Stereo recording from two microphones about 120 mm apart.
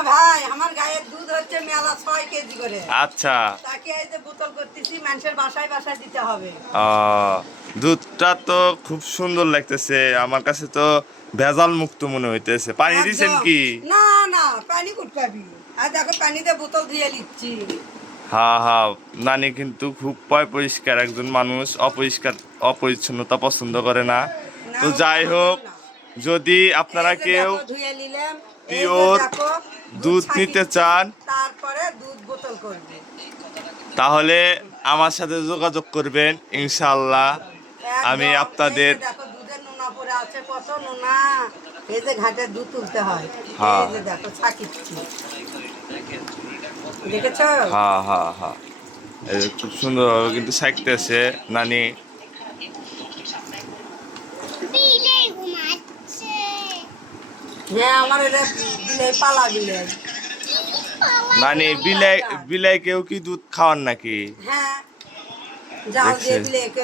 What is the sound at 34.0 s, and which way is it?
A man's voice, 5° right (ahead or behind).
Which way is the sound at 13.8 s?
55° right (ahead or behind).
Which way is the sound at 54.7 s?
85° right.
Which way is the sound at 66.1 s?
Centre (ahead or behind).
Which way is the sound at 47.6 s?
Centre (ahead or behind).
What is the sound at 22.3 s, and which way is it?
Speech, 10° right (ahead or behind).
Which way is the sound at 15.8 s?
90° right.